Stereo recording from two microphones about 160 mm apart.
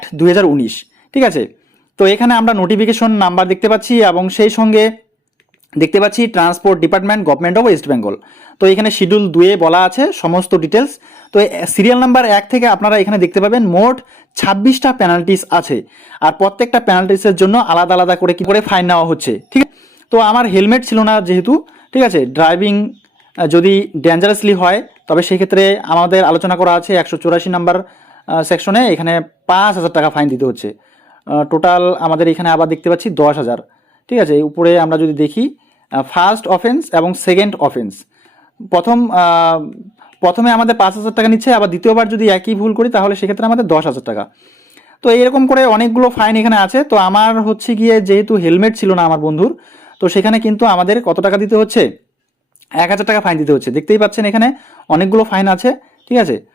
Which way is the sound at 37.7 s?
15° left (ahead or behind).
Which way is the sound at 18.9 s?
15° left (ahead or behind).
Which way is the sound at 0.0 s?
15° left (ahead or behind).